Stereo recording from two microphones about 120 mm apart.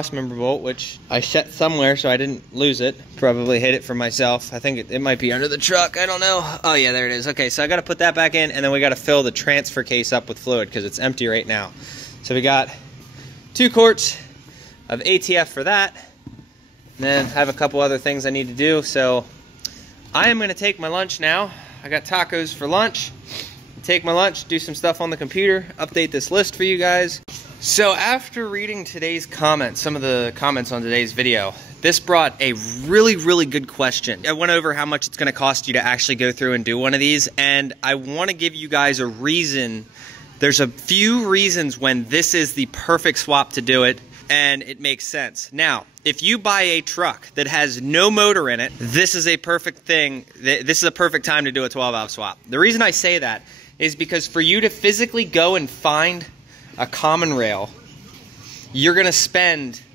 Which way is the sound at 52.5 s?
30° left (ahead or behind).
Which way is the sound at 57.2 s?
45° left (ahead or behind).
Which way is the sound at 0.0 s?
15° left (ahead or behind).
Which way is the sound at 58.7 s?
40° left (ahead or behind).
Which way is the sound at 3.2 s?
25° left (ahead or behind).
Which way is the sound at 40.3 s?
20° left (ahead or behind).